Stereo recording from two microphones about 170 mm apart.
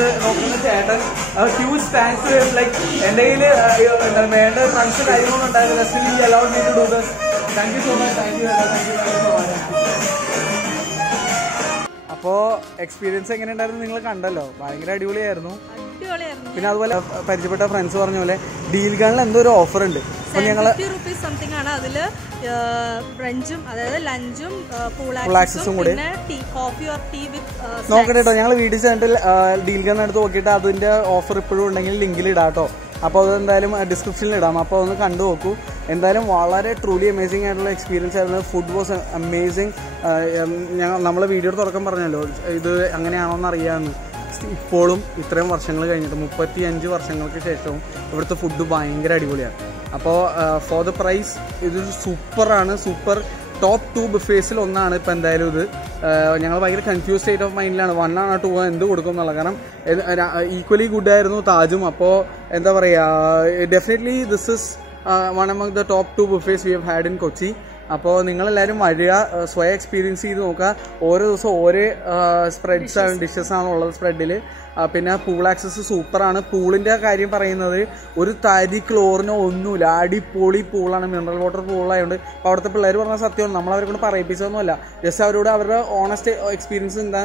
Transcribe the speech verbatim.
നോക്കുന്ന ചേട്ടൻ huge thanks like എന്റെ കയ്യിൽ എന്താ വേണ്ട ഫ്രണ്ട്സ് കാര്യങ്ങളൊന്നും ഉണ്ടായിരുന്നില്ല. Still he allowed me to do this. Thank you so much. Thank you thank you thank you so much. അപ്പോൾ എക്സ്പീരിയൻസ് എങ്ങനെ ഉണ്ടായിരുന്നു നിങ്ങൾ കണ്ടല്ലോ, ഭയങ്കര അടിപൊളിയായിരുന്നു. പിന്നെ അതുപോലെ പരിചയപ്പെട്ട ഫ്രണ്ട്സ് പറഞ്ഞ പോലെ ഡീൽ ഗണിൽ എന്തോ ഒരു ഓഫർ ഉണ്ട്. സംതിങ് ആണ് അതില് ബ്രഞ്ചും അതായത് ലഞ്ചും പൂൾ ആക്സസും കൂടി കോഫി ഓർ ടീ വിത്ത് നോക്കട്ടെ കേട്ടോ. ഞങ്ങൾ വീഡിയോസ് കണ്ടിട്ട് ഡീൽ ഗൺ എടുത്ത് നോക്കിയിട്ട് അതിന്റെ ഓഫർ ഇപ്പോഴും ഉണ്ടെങ്കിൽ ലിങ്കിൽ ഇടാം കേട്ടോ. അപ്പോൾ അതെന്തായാലും ഡിസ്ക്രിപ്ഷനിൽ ഇടാം. അപ്പോൾ ഒന്ന് കണ്ടു നോക്കൂ. എന്തായാലും വളരെ ട്രൂലി അമേസിംഗ് ആയിട്ടുള്ള എക്സ്പീരിയൻസ് ആയിരുന്നു. Food was amazing. ഞങ്ങൾ നമ്മളെ വീഡിയോ തുടക്കം പറഞ്ഞല്ലോ ഇത് അങ്ങനെയാണോന്ന് അറിയാമെന്ന്. ഇപ്പോഴും ഇത്രയും വർഷങ്ങൾ കഴിഞ്ഞിട്ട് മുപ്പത്തി അഞ്ച് വർഷങ്ങൾക്ക് ശേഷവും ഇവിടുത്തെ ഫുഡ് ഭയങ്കര അടിപൊളിയാണ്. അപ്പോൾ ഫോർ ദ പ്രൈസ് ഇതൊരു സൂപ്പറാണ്. സൂപ്പർ ടോപ്പ് ടു ബുഫേസിൽ ഒന്നാണ് ഇപ്പോൾ എന്തായാലും ഇത്. ഞങ്ങൾ ഭയങ്കര കൺഫ്യൂസ് സ്റ്റേറ്റ് ഓഫ് മൈൻഡിലാണ് വൺ ആണോ ടു എന്ത് കൊടുക്കും എന്നുള്ളത്. കാരണം ഈക്വലി ഗുഡായിരുന്നു താജും. അപ്പോൾ എന്താ പറയുക, definitely this is one among the top two ബുഫേസ് we have had in Kochi. അപ്പോൾ നിങ്ങളെല്ലാവരും വരിക, സ്വയം എക്സ്പീരിയൻസ് ചെയ്ത് നോക്കുക. ഓരോ ദിവസം ഓരോ സ്പ്രെഡ്സ് ആണ് ഡിഷസ് ആണ് ഉള്ളത് സ്പ്രെഡിൽ. പിന്നെ പൂൾ ആക്സസ് സൂപ്പറാണ്. പൂളിൻ്റെ കാര്യം പറയുന്നത് ഒരു തരി ക്ലോറിനോ ഒന്നുമില്ല, അടിപൊളി പൂളാണ്. മിനറൽ വാട്ടർ പൂളായതുകൊണ്ട് അപ്പോൾ അവിടുത്തെ പിള്ളേർ പറഞ്ഞ സത്യമാണ്, നമ്മളവരെ കൊണ്ട് പറയിപ്പിച്ചതൊന്നുമല്ല. ജസ്റ്റ് അവരോട് അവരുടെ ഓണസ്റ്റ് എക്സ്പീരിയൻസ് എന്താ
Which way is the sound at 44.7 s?
20° right (ahead or behind).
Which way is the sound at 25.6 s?
20° right (ahead or behind).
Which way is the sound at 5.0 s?
15° right (ahead or behind).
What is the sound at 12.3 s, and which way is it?
Speech, 15° right (ahead or behind).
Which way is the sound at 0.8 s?
15° right (ahead or behind).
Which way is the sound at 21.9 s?
Centre (ahead or behind).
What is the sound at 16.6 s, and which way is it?
Speech, 20° right (ahead or behind).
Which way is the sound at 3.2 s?
15° right (ahead or behind).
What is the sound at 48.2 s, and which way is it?
Speech, 25° right (ahead or behind).